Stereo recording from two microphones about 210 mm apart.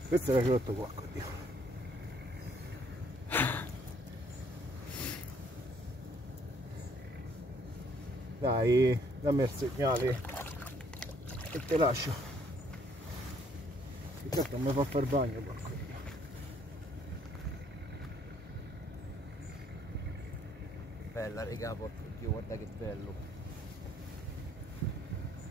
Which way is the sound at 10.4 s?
10° left (ahead or behind).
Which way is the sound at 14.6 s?
25° right (ahead or behind).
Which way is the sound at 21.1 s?
15° left (ahead or behind).